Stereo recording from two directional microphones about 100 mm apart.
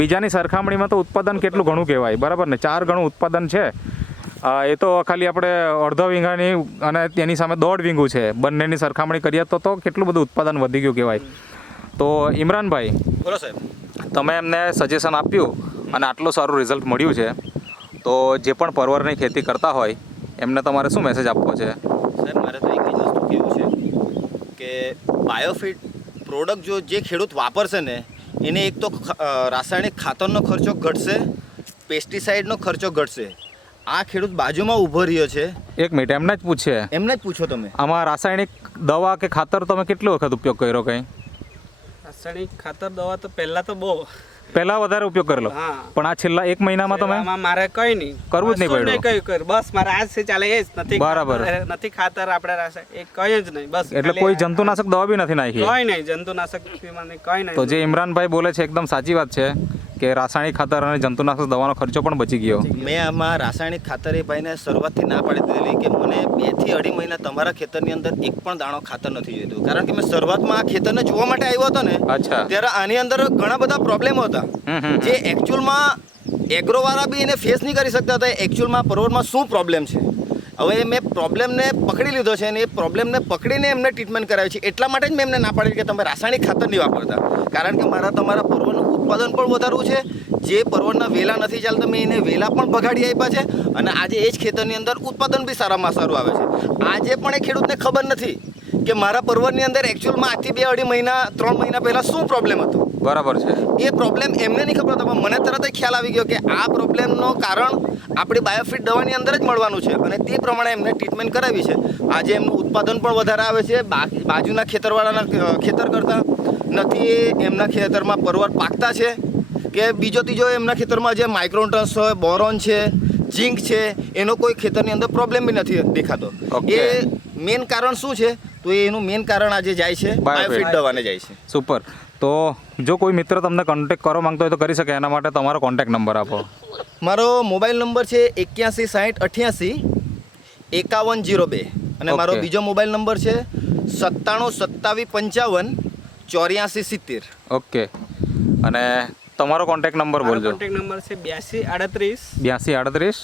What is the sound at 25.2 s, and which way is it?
Speech, centre (ahead or behind).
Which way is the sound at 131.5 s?
5° left (ahead or behind).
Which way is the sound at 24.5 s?
Centre (ahead or behind).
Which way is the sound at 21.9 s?
65° right (ahead or behind).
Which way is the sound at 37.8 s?
5° left (ahead or behind).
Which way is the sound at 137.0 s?
Centre (ahead or behind).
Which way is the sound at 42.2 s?
5° left (ahead or behind).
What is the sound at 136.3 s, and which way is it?
Speech, 35° left (ahead or behind).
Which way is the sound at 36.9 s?
20° right (ahead or behind).